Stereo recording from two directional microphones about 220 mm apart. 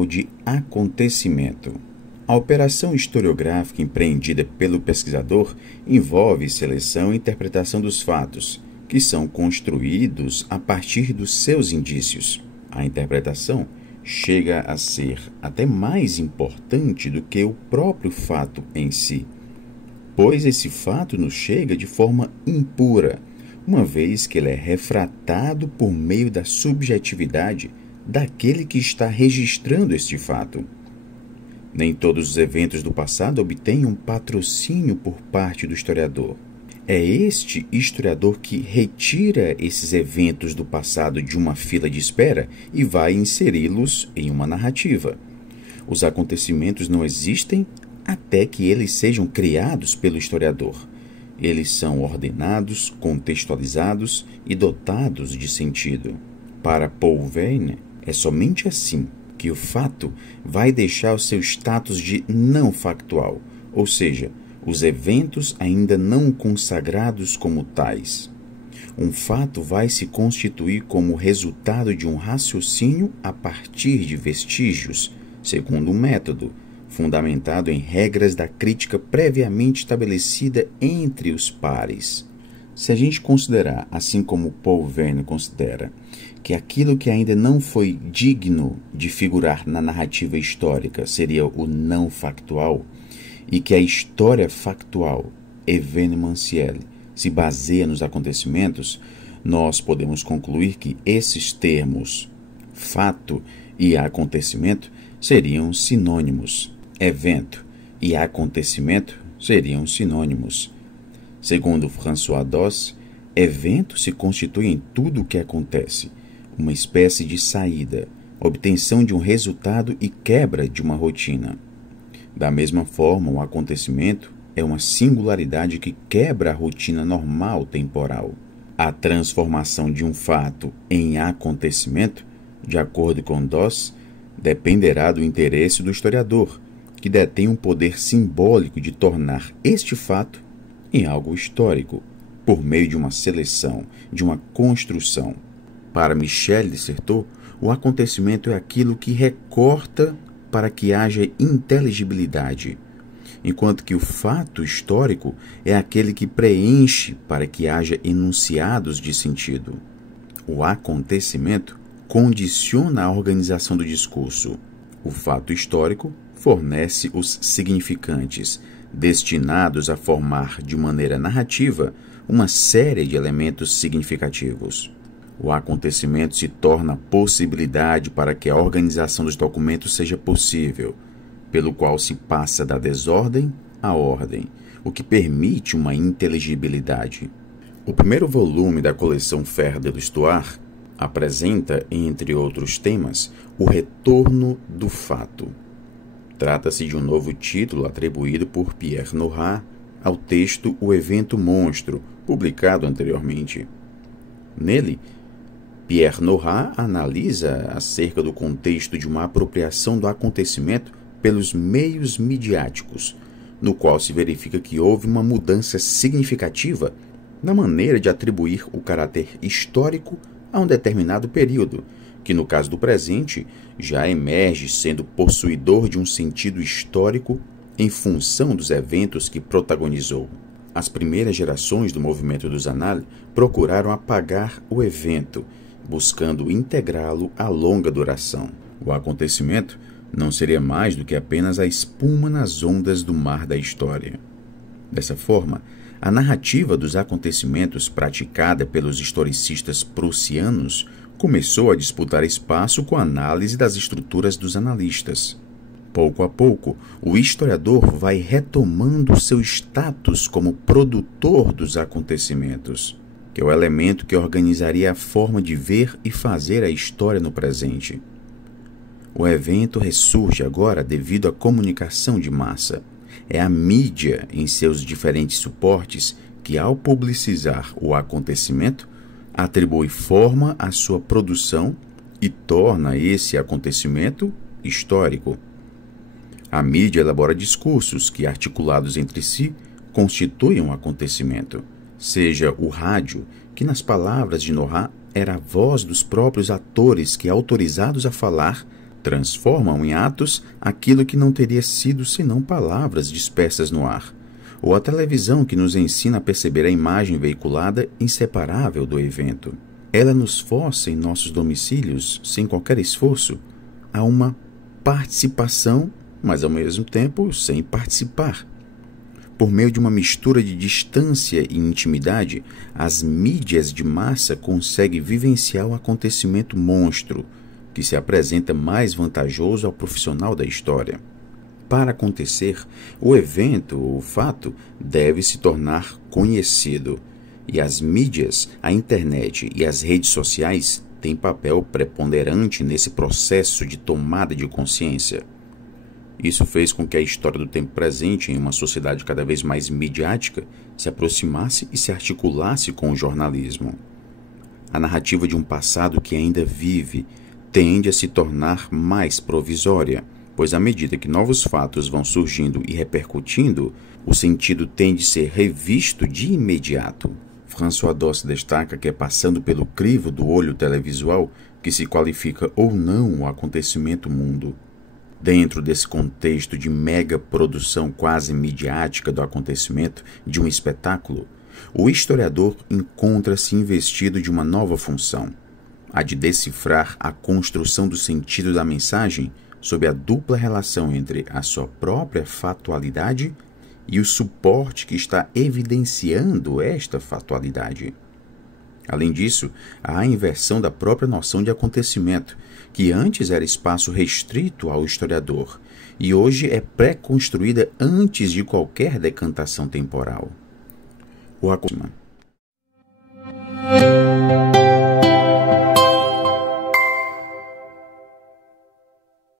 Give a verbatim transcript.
de acontecimento. A operação historiográfica empreendida pelo pesquisador envolve seleção e interpretação dos fatos, que são construídos a partir dos seus indícios. A interpretação chega a ser até mais importante do que o próprio fato em si, pois esse fato nos chega de forma impura, uma vez que ele é refratado por meio da subjetividade daquele que está registrando este fato. Nem todos os eventos do passado obtêm um patrocínio por parte do historiador. É este historiador que retira esses eventos do passado de uma fila de espera e vai inseri-los em uma narrativa. Os acontecimentos não existem até que eles sejam criados pelo historiador. Eles são ordenados, contextualizados e dotados de sentido. Para Paul Veyne, é somente assim que o fato vai deixar o seu status de não factual, ou seja, os eventos ainda não consagrados como tais. Um fato vai se constituir como resultado de um raciocínio a partir de vestígios, segundo um método, fundamentado em regras da crítica previamente estabelecida entre os pares. Se a gente considerar, assim como Paul Veyne considera, que aquilo que ainda não foi digno de figurar na narrativa histórica seria o não factual, e que a história factual, evenementielle, se baseia nos acontecimentos, nós podemos concluir que esses termos, fato e acontecimento, seriam sinônimos. Evento e acontecimento seriam sinônimos. Segundo François Doss, evento se constitui em tudo o que acontece, uma espécie de saída, obtenção de um resultado e quebra de uma rotina. Da mesma forma, o acontecimento é uma singularidade que quebra a rotina normal temporal. A transformação de um fato em acontecimento, de acordo com Doss, dependerá do interesse do historiador, que detém um poder simbólico de tornar este fato em algo histórico, por meio de uma seleção, de uma construção. Para Michel de Certeau, o acontecimento é aquilo que recorta para que haja inteligibilidade, enquanto que o fato histórico é aquele que preenche para que haja enunciados de sentido. O acontecimento condiciona a organização do discurso. O fato histórico fornece os significantes, destinados a formar de maneira narrativa uma série de elementos significativos. O acontecimento se torna a possibilidade para que a organização dos documentos seja possível, pelo qual se passa da desordem à ordem, o que permite uma inteligibilidade. O primeiro volume da coleção Fer de l'Histoire apresenta, entre outros temas, o retorno do fato. Trata-se de um novo título atribuído por Pierre Nora ao texto O Evento Monstro, publicado anteriormente. Nele, Pierre Nora analisa acerca do contexto de uma apropriação do acontecimento pelos meios midiáticos, no qual se verifica que houve uma mudança significativa na maneira de atribuir o caráter histórico a um determinado período, que no caso do presente já emerge sendo possuidor de um sentido histórico em função dos eventos que protagonizou. As primeiras gerações do movimento do Zanal procuraram apagar o evento, buscando integrá-lo à longa duração. O acontecimento não seria mais do que apenas a espuma nas ondas do mar da história. Dessa forma, a narrativa dos acontecimentos praticada pelos historicistas prussianos começou a disputar espaço com a análise das estruturas dos analistas. Pouco a pouco, o historiador vai retomando seu status como produtor dos acontecimentos, que é o elemento que organizaria a forma de ver e fazer a história no presente. O evento ressurge agora devido à comunicação de massa. É a mídia em seus diferentes suportes que, ao publicizar o acontecimento, atribui forma à sua produção e torna esse acontecimento histórico. A mídia elabora discursos que, articulados entre si, constituem um acontecimento. Seja o rádio, que nas palavras de Nora era a voz dos próprios atores que, autorizados a falar, transformam em atos aquilo que não teria sido senão palavras dispersas no ar, ou a televisão que nos ensina a perceber a imagem veiculada inseparável do evento. Ela nos força em nossos domicílios, sem qualquer esforço, a uma participação, mas ao mesmo tempo sem participar. Por meio de uma mistura de distância e intimidade, as mídias de massa conseguem vivenciar o acontecimento monstro, que se apresenta mais vantajoso ao profissional da história. Para acontecer, o evento ou o fato deve se tornar conhecido, e as mídias, a internet e as redes sociais têm papel preponderante nesse processo de tomada de consciência. Isso fez com que a história do tempo presente, em uma sociedade cada vez mais midiática, se aproximasse e se articulasse com o jornalismo. A narrativa de um passado que ainda vive tende a se tornar mais provisória, pois à medida que novos fatos vão surgindo e repercutindo, o sentido tende a ser revisto de imediato. François Doss destaca que é passando pelo crivo do olho televisual que se qualifica ou não o acontecimento mundo. Dentro desse contexto de mega produção quase midiática do acontecimento de um espetáculo, o historiador encontra-se investido de uma nova função, a de decifrar a construção do sentido da mensagem sob a dupla relação entre a sua própria fatualidade e o suporte que está evidenciando esta fatualidade. Além disso, há a inversão da própria noção de acontecimento, que antes era espaço restrito ao historiador e hoje é pré-construída antes de qualquer decantação temporal. O acontecimento.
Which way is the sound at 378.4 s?
50° left (ahead or behind).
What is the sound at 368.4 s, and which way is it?
Speech, 45° left (ahead or behind).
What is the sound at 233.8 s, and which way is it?
Speech, 45° left (ahead or behind).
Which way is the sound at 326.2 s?
50° left (ahead or behind).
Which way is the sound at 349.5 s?
50° left (ahead or behind).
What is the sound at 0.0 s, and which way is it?
Speech, 35° left (ahead or behind).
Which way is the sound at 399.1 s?
50° left (ahead or behind).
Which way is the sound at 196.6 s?
45° left (ahead or behind).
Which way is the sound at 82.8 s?
25° left (ahead or behind).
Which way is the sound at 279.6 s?
50° left (ahead or behind).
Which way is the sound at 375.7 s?
50° left (ahead or behind).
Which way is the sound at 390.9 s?
45° left (ahead or behind).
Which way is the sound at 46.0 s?
35° left (ahead or behind).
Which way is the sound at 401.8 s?
45° left (ahead or behind).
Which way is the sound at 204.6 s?
45° left (ahead or behind).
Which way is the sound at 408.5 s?
45° left (ahead or behind).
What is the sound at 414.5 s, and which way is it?
Music, centre (ahead or behind).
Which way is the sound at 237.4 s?
45° left (ahead or behind).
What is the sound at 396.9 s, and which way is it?
Speech, 50° left (ahead or behind).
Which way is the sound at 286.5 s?
50° left (ahead or behind).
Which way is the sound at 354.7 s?
50° left (ahead or behind).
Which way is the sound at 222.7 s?
90° left.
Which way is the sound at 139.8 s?
35° left (ahead or behind).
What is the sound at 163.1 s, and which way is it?
Speech, 45° left (ahead or behind).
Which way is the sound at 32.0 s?
40° left (ahead or behind).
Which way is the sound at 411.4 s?
50° left (ahead or behind).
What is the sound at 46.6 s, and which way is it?
Speech, 35° left (ahead or behind).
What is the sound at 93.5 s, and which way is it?
Speech, 30° left (ahead or behind).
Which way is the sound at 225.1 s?
45° left (ahead or behind).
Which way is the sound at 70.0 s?
40° left (ahead or behind).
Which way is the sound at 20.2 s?
40° left (ahead or behind).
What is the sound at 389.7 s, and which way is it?
Speech, 50° left (ahead or behind).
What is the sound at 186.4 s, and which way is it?
Speech, 40° left (ahead or behind).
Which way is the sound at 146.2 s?
45° left (ahead or behind).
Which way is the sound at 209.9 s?
45° left (ahead or behind).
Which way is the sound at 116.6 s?
35° left (ahead or behind).